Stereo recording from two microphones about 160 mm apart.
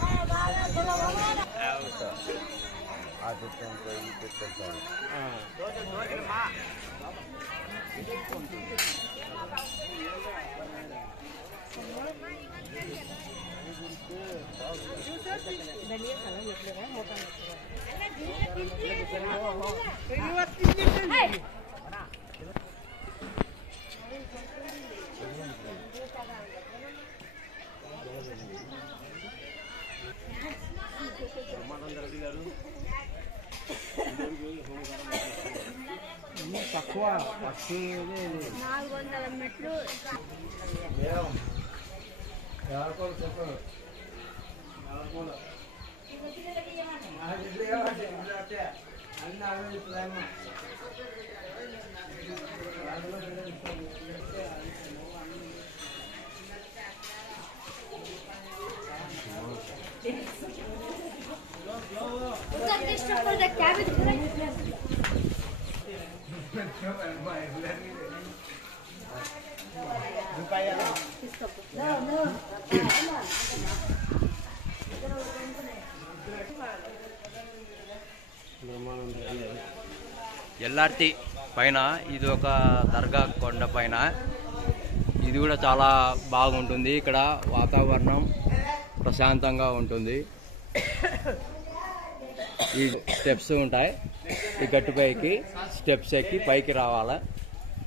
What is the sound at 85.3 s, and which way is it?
Speech, 35° right (ahead or behind).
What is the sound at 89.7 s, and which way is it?
Speech, 50° right (ahead or behind).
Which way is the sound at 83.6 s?
30° right (ahead or behind).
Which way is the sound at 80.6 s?
35° right (ahead or behind).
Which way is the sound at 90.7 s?
10° left (ahead or behind).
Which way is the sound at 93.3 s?
60° right (ahead or behind).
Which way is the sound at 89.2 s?
45° right (ahead or behind).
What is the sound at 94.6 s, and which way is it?
Speech, 45° right (ahead or behind).